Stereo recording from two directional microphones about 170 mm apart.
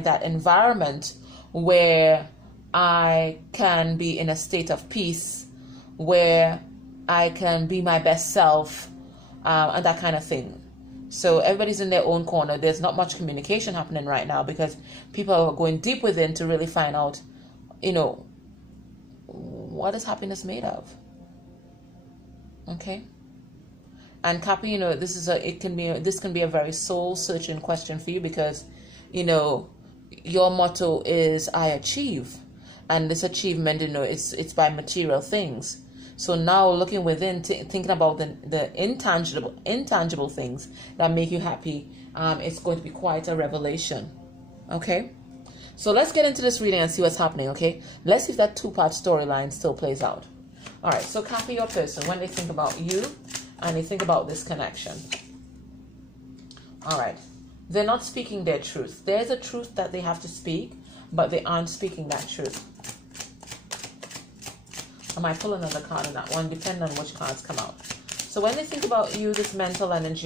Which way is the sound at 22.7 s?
20° right (ahead or behind).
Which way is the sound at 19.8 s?
20° right (ahead or behind).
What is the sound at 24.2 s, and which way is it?
A woman's voice, 20° right (ahead or behind).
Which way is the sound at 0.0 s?
20° right (ahead or behind).